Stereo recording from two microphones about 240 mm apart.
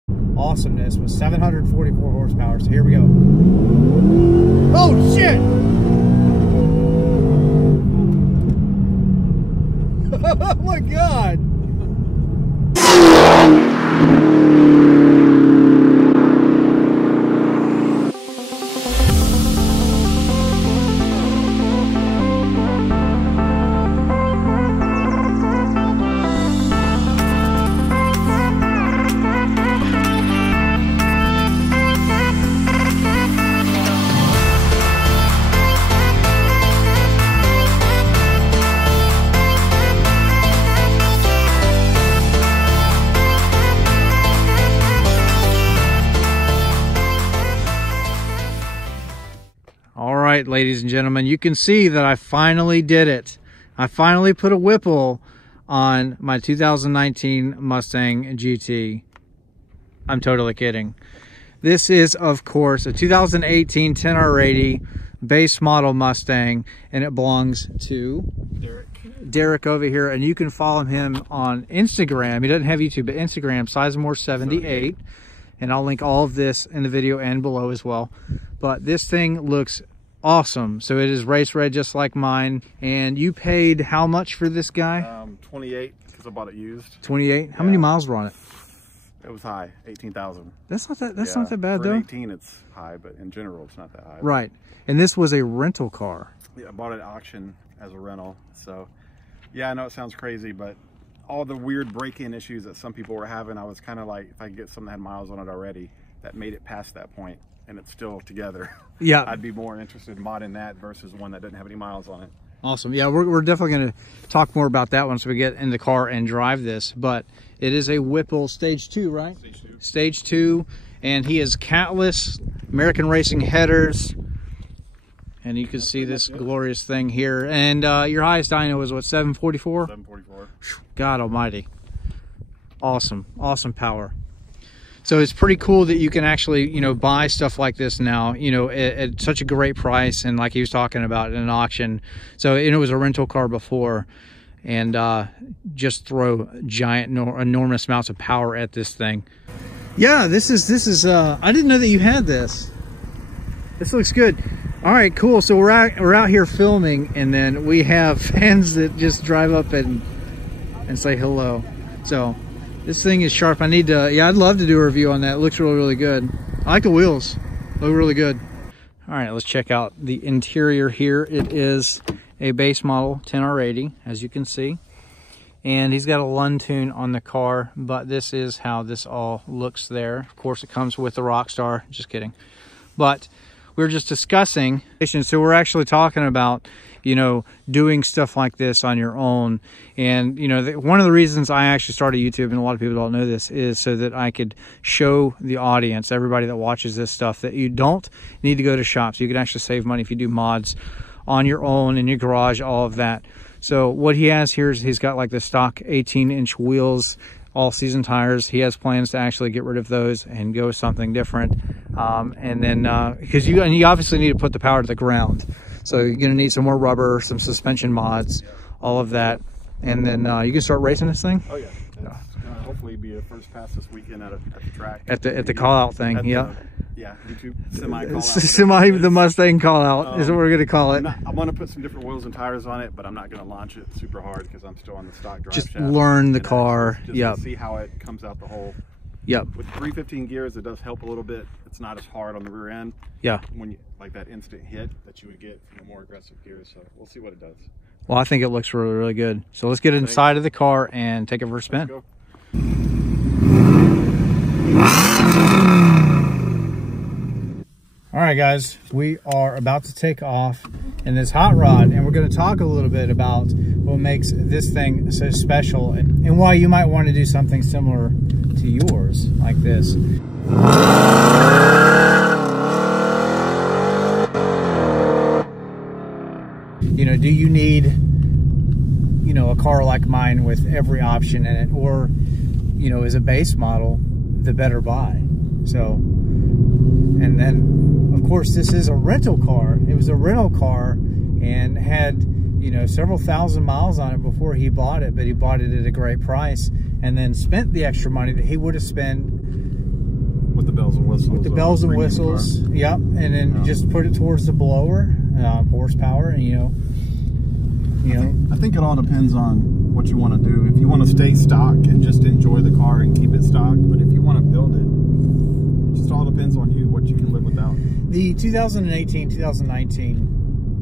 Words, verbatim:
awesomeness with seven hundred forty-four horsepower. So here we go. Oh shit! Oh my god! Ladies and gentlemen, you can see that I finally did it. I finally put a Whipple on my two thousand nineteen Mustang G T. I'm totally kidding. This is, of course, a two thousand eighteen ten R eighty base model Mustang, and it belongs to Derek. Derek over here, and you can follow him on Instagram. He doesn't have YouTube, but Instagram, Sizemore seventy-eight, and I'll link all of this in the video and below as well. But this thing looks awesome. So it is race red just like mine. And you paid how much for this guy? Um, twenty-eight, because I bought it used. twenty-eight? How yeah. many miles were on it? It was high, eighteen thousand. That's not that that's yeah, not that bad for though. eighteen it's high, but in general it's not that high. Right. And this was a rental car. Yeah, I bought it at auction as a rental. So yeah, I know it sounds crazy, but all the weird break-in issues that some people were having, I was kind of like, if I could get something that had miles on it already that made it past that point and it's still together, yeah, I'd be more interested in modding that versus one that doesn't have any miles on it. Awesome. Yeah, we're, we're definitely going to talk more about that once we get in the car and drive this. But it is a Whipple Stage two, right? Stage two. Stage two. And he is catless, American Racing headers. And you can see this glorious thing here. And uh, your highest dyno is what, seven forty-four? seven forty-four. God almighty. Awesome. Awesome power. So it's pretty cool that you can actually, you know, buy stuff like this now, you know, at, at such a great price. And like he was talking about in an auction. So it was a rental car before, and uh, just throw giant, enormous amounts of power at this thing. Yeah, this is, this is, uh, I didn't know that you had this. This looks good. All right, cool. So we're out, we're out here filming, and then we have fans that just drive up and, and say hello. So this thing is sharp. I need to, yeah, I'd love to do a review on that. It looks really, really good. I like the wheels. Look really good. All right, let's check out the interior here. It is a base model ten R eighty, as you can see. And he's got a Lund tune on the car, but this is how this all looks there. Of course, it comes with the Rockstar. Just kidding. But we were just discussing, so we're actually talking about, you know, doing stuff like this on your own. And, you know, the, one of the reasons I actually started YouTube, and a lot of people don't know this, is so that I could show the audience, everybody that watches this stuff, that you don't need to go to shops. You can actually save money if you do mods on your own, in your garage, all of that. So what he has here is he's got like the stock eighteen inch wheels, all season tires. He has plans to actually get rid of those and go with something different. Um, and then, uh, because you, and you obviously need to put the power to the ground. So you're going to need some more rubber, some suspension mods, all of that. And then uh, you can start racing this thing? Oh, yeah. It's gonna hopefully be a first pass this weekend at, a, at the track. At the, at the call-out thing, yeah. Yeah, YouTube semi call out. Semi, the Mustang call out um, is what we're going to call it. I want to put some different wheels and tires on it, but I'm not going to launch it super hard because I'm still on the stock drive Just shaft. learn the and car. Just yep. see how it comes out the hole. Yep. With three fifteen gears, it does help a little bit. It's not as hard on the rear end. Yeah. When you like that instant hit that you would get from the more aggressive gears. So we'll see what it does. Well, I think it looks really, really good. So let's get inside of the car and take it for a spin. Let's go. All right, guys, we are about to take off in this hot rod, and we're going to talk a little bit about what makes this thing so special and, and why you might want to do something similar to yours like this. You know, do you need, you know, a car like mine with every option in it, or, you know, is a base model the better buy? So, and then, of course, this is a rental car. It was a rental car and had, you know, several thousand miles on it before he bought it, but he bought it at a great price and then spent the extra money that he would have spent with the bells and whistles. With the bells and whistles, yep, and then yeah. just put it towards the blower, uh, horsepower, and you know, you know. I think, I think it all depends on what you want to do. If you want to stay stock and just enjoy the car and keep it stock, but if you want to build it, it just all depends on you, what you can live without. The two thousand eighteen, two thousand nineteen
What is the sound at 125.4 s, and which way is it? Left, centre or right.
Speech, centre.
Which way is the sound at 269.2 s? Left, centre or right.
Centre.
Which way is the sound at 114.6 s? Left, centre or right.
Centre.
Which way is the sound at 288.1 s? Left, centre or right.
Centre.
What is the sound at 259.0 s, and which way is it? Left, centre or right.
Speech, centre.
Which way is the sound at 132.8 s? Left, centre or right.
Centre.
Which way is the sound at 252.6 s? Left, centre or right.
Centre.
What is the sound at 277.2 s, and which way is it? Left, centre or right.
Speech, centre.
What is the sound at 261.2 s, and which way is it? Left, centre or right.
Speech, centre.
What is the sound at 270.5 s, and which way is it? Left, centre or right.
Vehicle, centre.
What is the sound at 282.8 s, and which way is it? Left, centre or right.
Speech, centre.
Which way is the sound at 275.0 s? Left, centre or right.
Centre.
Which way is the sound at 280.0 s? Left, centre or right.
Centre.